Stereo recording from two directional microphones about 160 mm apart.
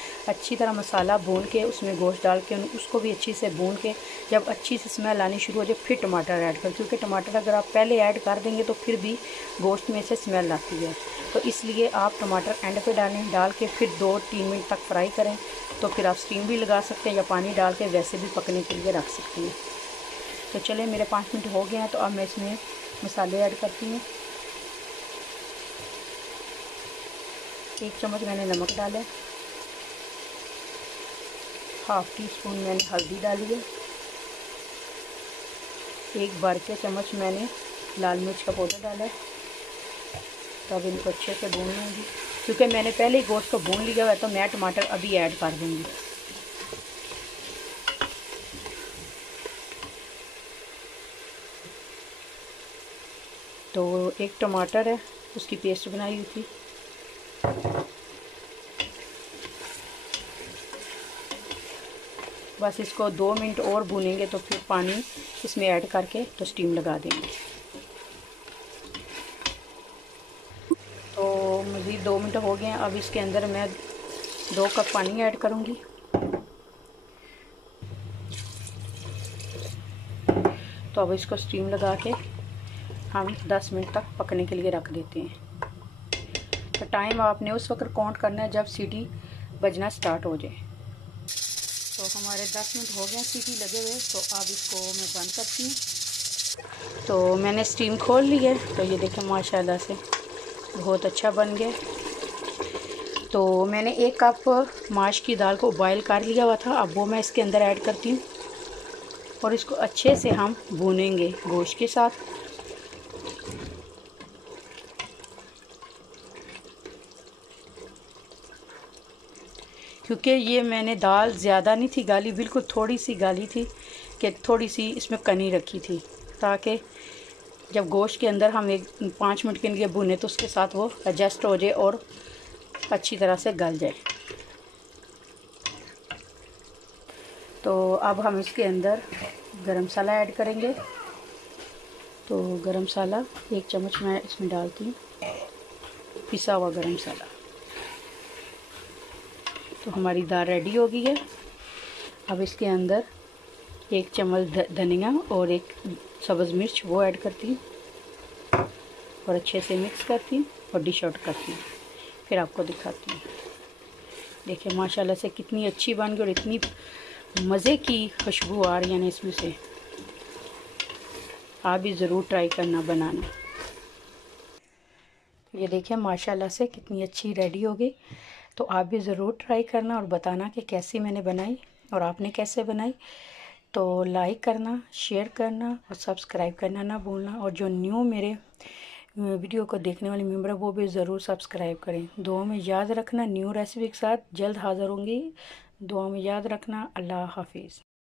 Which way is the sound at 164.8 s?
5° right (ahead or behind).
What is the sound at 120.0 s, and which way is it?
Speech, 5° right (ahead or behind).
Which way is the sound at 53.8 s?
5° left (ahead or behind).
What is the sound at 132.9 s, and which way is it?
Speech, centre (ahead or behind).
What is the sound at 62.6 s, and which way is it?
Speech, 5° left (ahead or behind).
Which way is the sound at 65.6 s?
5° left (ahead or behind).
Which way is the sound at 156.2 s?
10° right (ahead or behind).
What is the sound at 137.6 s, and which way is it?
Speech, 10° right (ahead or behind).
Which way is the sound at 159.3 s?
10° right (ahead or behind).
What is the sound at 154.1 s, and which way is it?
Stir, 5° right (ahead or behind).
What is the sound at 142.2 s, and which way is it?
Speech, 5° right (ahead or behind).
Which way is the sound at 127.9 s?
5° right (ahead or behind).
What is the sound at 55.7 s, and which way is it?
Stir, centre (ahead or behind).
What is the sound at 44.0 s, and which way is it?
Stir, centre (ahead or behind).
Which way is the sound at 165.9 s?
Centre (ahead or behind).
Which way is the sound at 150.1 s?
5° right (ahead or behind).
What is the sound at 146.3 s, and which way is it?
Speech, 15° right (ahead or behind).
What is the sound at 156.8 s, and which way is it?
Stir, 5° left (ahead or behind).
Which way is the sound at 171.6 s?
5° right (ahead or behind).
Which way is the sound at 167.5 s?
10° right (ahead or behind).